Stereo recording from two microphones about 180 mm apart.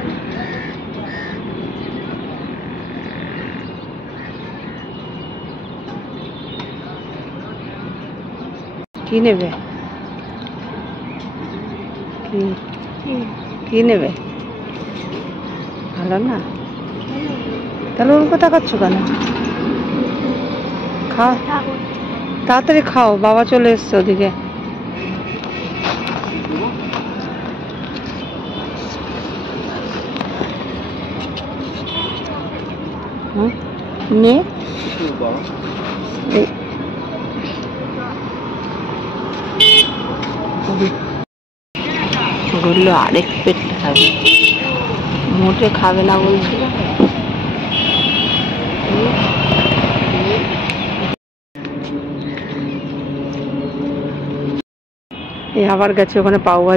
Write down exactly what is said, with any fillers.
কি নেবে কি নেবে ভালো না তাহলে ওর কথা খাচ্ছ কেন খাও তাড়াতাড়ি খাও বাবা চলে এসছে ওদিকে নে বললো আরেক পেট খাবে মোটে খাবে না বলছিল আবার গেছে ওখানে পাওয়া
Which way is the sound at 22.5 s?
10° right (ahead or behind).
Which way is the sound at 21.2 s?
10° right (ahead or behind).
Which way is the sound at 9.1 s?
10° right (ahead or behind).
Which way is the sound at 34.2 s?
25° right (ahead or behind).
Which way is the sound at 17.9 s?
10° right (ahead or behind).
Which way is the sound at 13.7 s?
10° right (ahead or behind).